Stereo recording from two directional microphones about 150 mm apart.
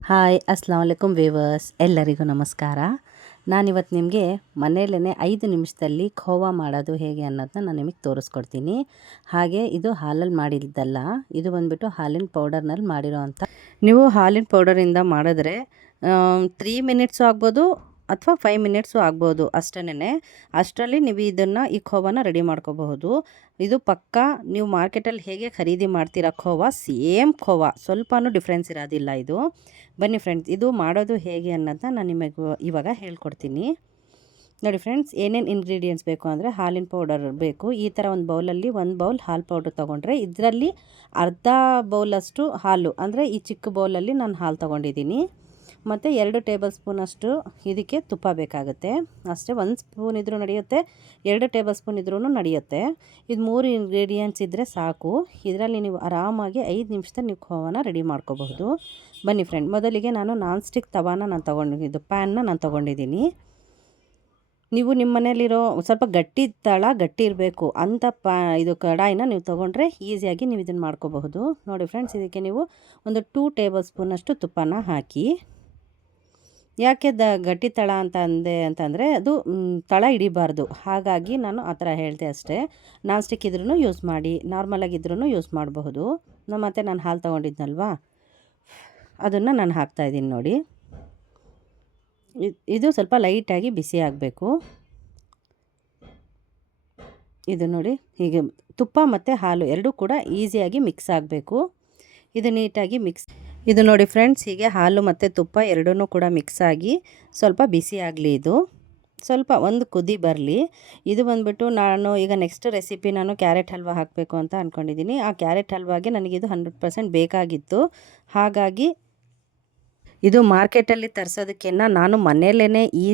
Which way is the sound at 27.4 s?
50° right (ahead or behind).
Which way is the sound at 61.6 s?
30° right (ahead or behind).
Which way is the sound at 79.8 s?
45° right (ahead or behind).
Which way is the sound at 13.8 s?
65° right (ahead or behind).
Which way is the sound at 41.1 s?
40° right (ahead or behind).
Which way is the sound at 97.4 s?
40° right (ahead or behind).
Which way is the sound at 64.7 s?
35° right (ahead or behind).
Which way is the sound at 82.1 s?
40° right (ahead or behind).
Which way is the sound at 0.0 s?
40° right (ahead or behind).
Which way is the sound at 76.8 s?
45° right (ahead or behind).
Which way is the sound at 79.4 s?
25° right (ahead or behind).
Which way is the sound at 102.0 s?
55° right (ahead or behind).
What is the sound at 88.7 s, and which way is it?
Speech, 60° right (ahead or behind).